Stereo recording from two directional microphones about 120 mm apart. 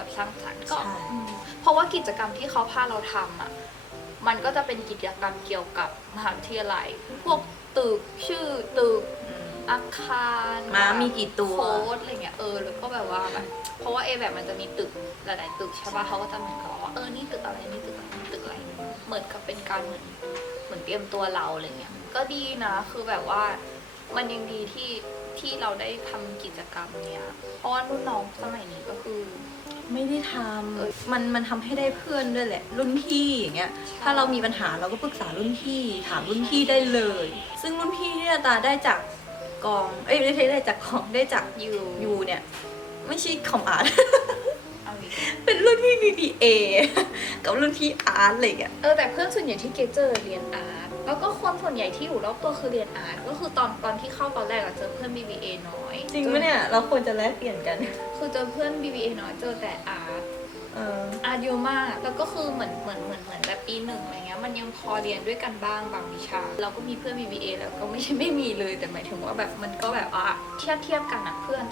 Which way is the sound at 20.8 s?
5° right (ahead or behind).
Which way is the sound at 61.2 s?
5° right (ahead or behind).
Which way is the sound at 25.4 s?
10° right (ahead or behind).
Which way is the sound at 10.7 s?
10° left (ahead or behind).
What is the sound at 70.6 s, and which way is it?
A woman's voice, 5° right (ahead or behind).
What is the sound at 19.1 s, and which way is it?
A child's voice, 10° right (ahead or behind).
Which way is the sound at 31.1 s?
5° left (ahead or behind).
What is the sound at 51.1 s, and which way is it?
A woman's voice, centre (ahead or behind).